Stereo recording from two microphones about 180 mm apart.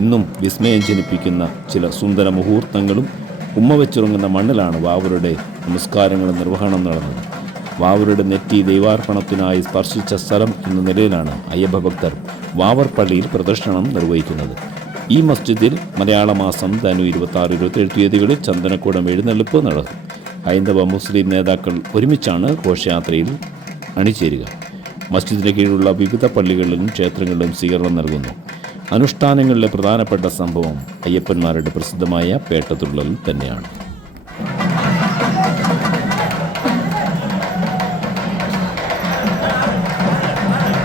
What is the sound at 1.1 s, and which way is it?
Speech, 30° right (ahead or behind).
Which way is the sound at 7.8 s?
35° right (ahead or behind).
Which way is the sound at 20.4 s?
35° right (ahead or behind).